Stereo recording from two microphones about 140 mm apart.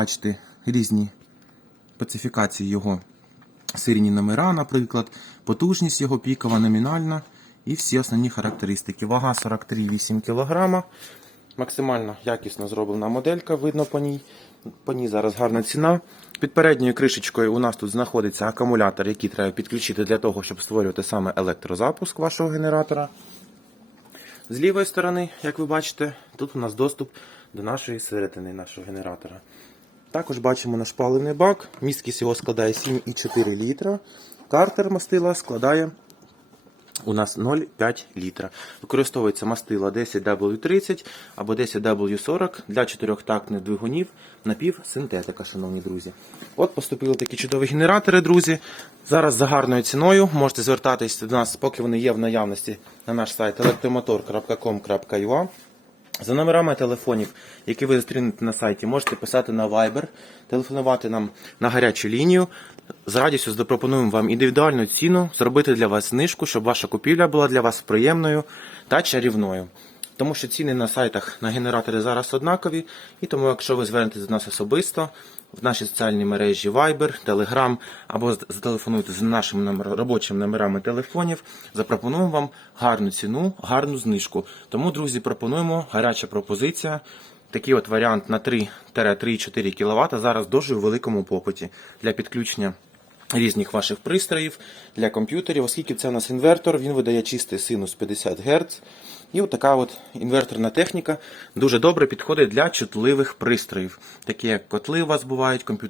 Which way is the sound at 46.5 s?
5° right (ahead or behind).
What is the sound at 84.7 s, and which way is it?
A man's voice, 45° right (ahead or behind).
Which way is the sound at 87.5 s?
15° right (ahead or behind).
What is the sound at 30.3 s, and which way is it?
Speech, 20° right (ahead or behind).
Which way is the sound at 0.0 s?
30° right (ahead or behind).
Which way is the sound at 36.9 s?
30° right (ahead or behind).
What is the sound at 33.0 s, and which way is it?
Speech, 25° right (ahead or behind).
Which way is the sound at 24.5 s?
Centre (ahead or behind).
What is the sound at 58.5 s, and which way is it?
Speech, 15° left (ahead or behind).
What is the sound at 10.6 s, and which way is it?
A man's voice, centre (ahead or behind).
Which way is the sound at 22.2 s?
20° right (ahead or behind).